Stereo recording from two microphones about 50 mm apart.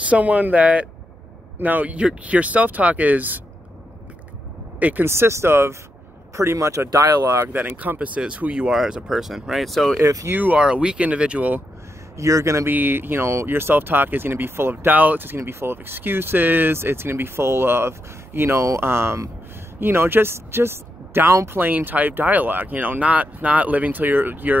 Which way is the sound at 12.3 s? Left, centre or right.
Right.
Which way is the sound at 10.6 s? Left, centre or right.
Centre.